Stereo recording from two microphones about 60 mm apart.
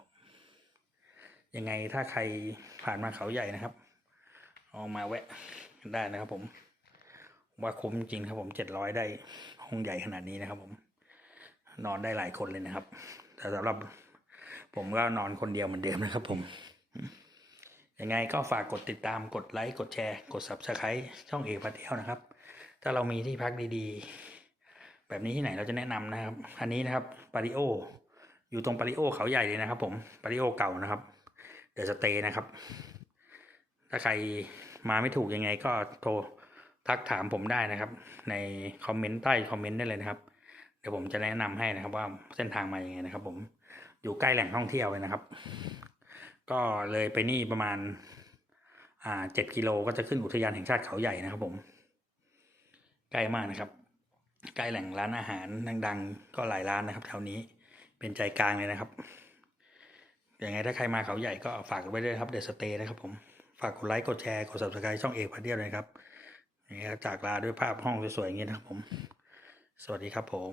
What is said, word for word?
ยังไงถ้าใครผ่านมาเขาใหญ่นะครับลองมาแวะได้นะครับผมว่าคุ้มจริงครับผมเจ็ดร้อยได้ห้องใหญ่ขนาดนี้นะครับผมนอนได้หลายคนเลยนะครับแต่สำหรับผมก็นอนคนเดียวเหมือนเดิมนะครับผมยังไงก็ฝากกดติดตามกดไลค์กดแชร์กด ซับสไครบ์ ช่องเอกพาเที่ยวนะครับถ้าเรามีที่พักดีๆแบบนี้ที่ไหนเราจะแนะนำนะครับอันนี้นะครับปาริโออยู่ตรงปาริโอเขาใหญ่เลยนะครับผมปาริโอเก่านะครับเดี๋ยวสเตย์นะครับถ้าใครมาไม่ถูกยังไงก็โทรทักถามผมได้นะครับในคอมเมนต์ใต้คอมเมนต์ได้เลยนะครับเดี๋ยวผมจะแนะนำให้นะครับว่าเส้นทางมาอย่างไงนะครับผมอยู่ใกล้แหล่งท่องเที่ยวเลยนะครับก็เลยไปนี่ประมาณอ่าเจ็ดกิโลก็จะขึ้นอุทยานแห่งชาติเขาใหญ่นะครับผมใกล้มากนะครับใกล้แหล่งร้านอาหารดังๆก็หลายร้านนะครับแถวนี้เป็นใจกลางเลยนะครับยังไงถ้าใครมาเขาใหญ่ก็ฝากไว้ด้วยครับเดอะสเตย์นะครับผมฝากกดไลค์กดแชร์กด ซับสไครบ์ ช่องเอกพาเที่ยวเลยครับนี่จากลาด้วยภาพห้องสวยๆอย่างนี้นะครับผมสวัสดีครับผม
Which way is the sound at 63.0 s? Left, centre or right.
Right.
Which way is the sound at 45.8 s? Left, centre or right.
Right.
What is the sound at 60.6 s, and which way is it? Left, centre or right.
Speech, centre.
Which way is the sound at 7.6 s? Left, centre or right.
Right.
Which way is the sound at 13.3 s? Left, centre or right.
Right.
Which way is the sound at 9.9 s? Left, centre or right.
Right.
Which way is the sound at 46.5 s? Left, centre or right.
Right.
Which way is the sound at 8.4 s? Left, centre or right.
Right.